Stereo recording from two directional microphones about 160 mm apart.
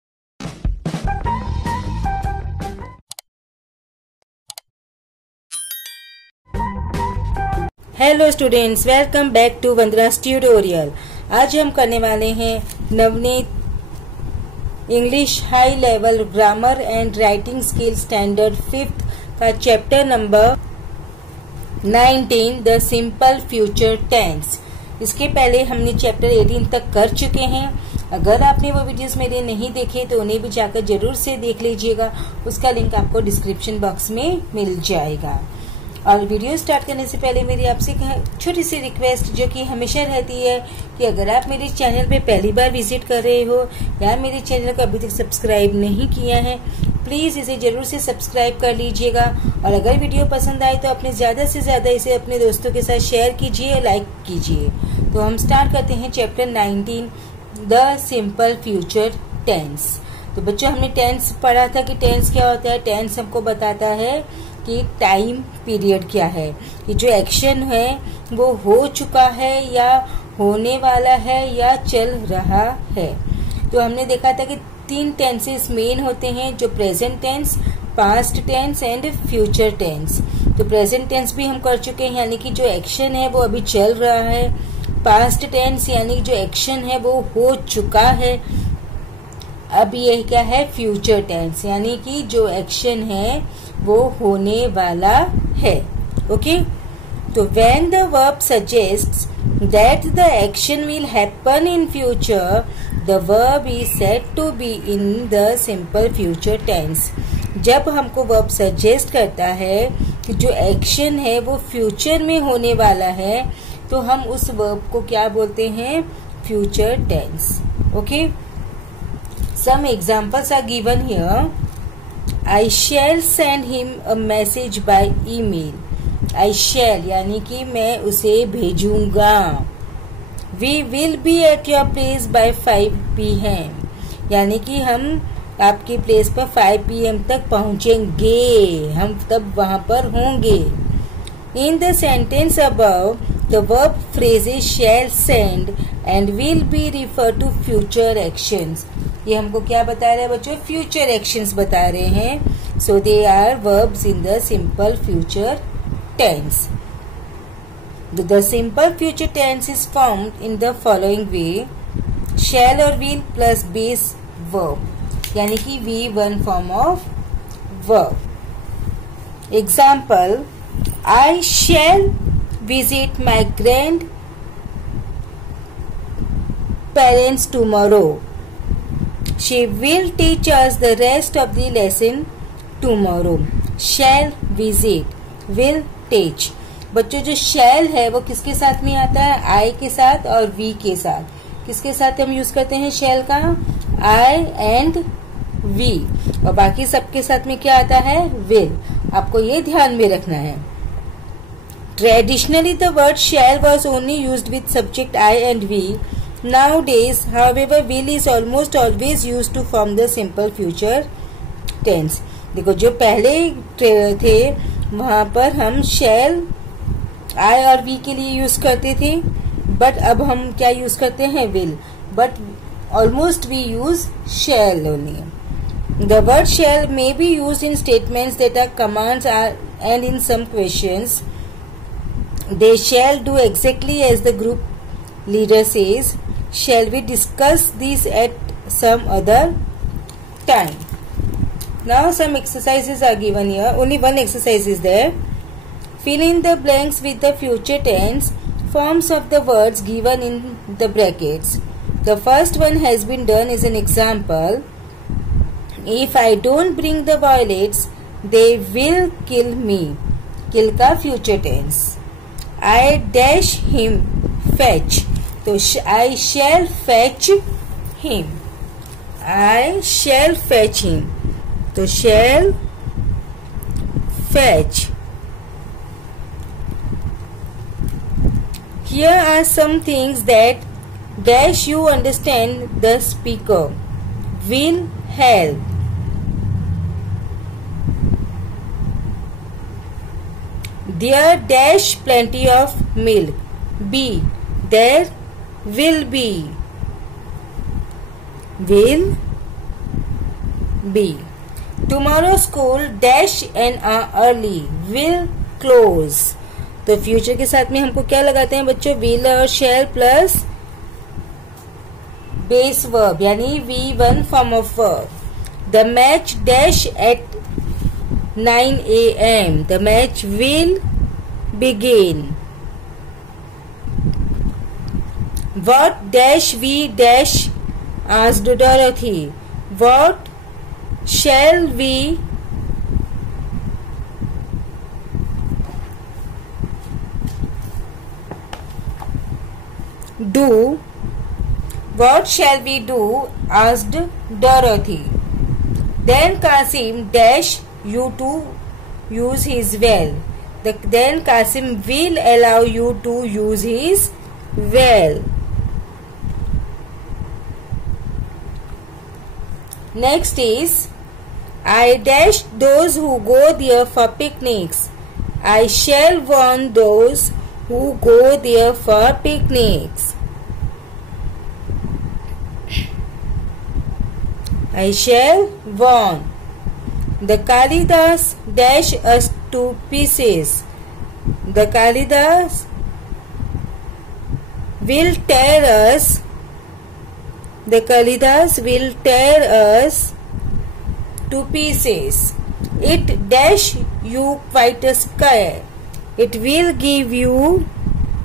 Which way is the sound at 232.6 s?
35° right (ahead or behind).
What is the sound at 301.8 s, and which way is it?
A woman's voice, 40° right (ahead or behind).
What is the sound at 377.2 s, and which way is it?
A woman's voice, 40° right (ahead or behind).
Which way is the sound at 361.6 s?
45° right (ahead or behind).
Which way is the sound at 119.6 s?
35° right (ahead or behind).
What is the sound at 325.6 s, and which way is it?
A woman's voice, 50° right (ahead or behind).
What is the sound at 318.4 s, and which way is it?
A woman's voice, 35° right (ahead or behind).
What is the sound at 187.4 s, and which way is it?
A woman's voice, 30° right (ahead or behind).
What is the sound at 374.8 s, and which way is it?
A woman's voice, 45° right (ahead or behind).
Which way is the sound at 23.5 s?
30° right (ahead or behind).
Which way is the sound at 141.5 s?
40° right (ahead or behind).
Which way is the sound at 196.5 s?
35° right (ahead or behind).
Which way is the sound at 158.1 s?
40° right (ahead or behind).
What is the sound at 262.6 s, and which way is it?
A woman's voice, 40° right (ahead or behind).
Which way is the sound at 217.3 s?
30° right (ahead or behind).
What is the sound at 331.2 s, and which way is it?
A woman's voice, 45° right (ahead or behind).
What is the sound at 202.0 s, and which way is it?
Speech, 35° right (ahead or behind).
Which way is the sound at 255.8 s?
35° right (ahead or behind).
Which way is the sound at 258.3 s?
35° right (ahead or behind).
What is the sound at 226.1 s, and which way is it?
Speech, 35° right (ahead or behind).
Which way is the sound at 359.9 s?
35° right (ahead or behind).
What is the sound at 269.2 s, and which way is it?
A woman's voice, 60° right (ahead or behind).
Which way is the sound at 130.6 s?
40° right (ahead or behind).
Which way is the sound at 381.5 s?
45° right (ahead or behind).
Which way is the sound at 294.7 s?
50° right (ahead or behind).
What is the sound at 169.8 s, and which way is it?
Speech, 15° right (ahead or behind).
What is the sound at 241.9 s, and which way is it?
A woman's voice, 35° right (ahead or behind).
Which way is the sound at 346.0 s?
45° right (ahead or behind).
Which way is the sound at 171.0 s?
30° right (ahead or behind).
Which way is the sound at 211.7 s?
35° right (ahead or behind).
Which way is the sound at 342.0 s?
40° right (ahead or behind).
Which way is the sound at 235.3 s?
30° right (ahead or behind).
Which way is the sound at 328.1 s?
45° right (ahead or behind).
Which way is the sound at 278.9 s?
40° right (ahead or behind).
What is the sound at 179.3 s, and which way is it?
A woman's voice, 40° right (ahead or behind).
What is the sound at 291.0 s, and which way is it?
A woman's voice, 45° right (ahead or behind).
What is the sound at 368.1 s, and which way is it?
A woman's voice, 40° right (ahead or behind).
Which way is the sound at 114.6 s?
35° right (ahead or behind).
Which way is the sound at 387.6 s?
45° right (ahead or behind).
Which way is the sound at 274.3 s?
60° right (ahead or behind).